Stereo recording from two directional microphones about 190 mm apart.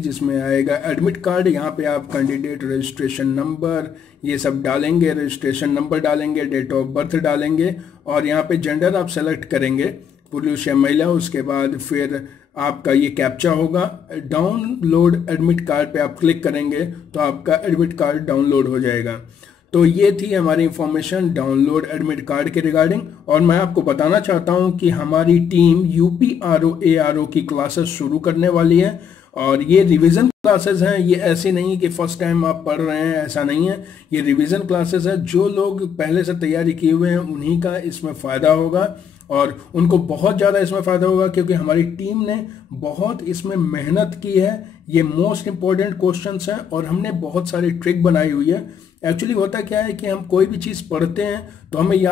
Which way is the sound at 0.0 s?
Centre (ahead or behind).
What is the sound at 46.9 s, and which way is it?
Speech, 5° left (ahead or behind).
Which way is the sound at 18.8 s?
10° left (ahead or behind).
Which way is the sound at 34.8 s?
5° left (ahead or behind).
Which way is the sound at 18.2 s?
20° left (ahead or behind).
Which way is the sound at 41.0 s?
20° left (ahead or behind).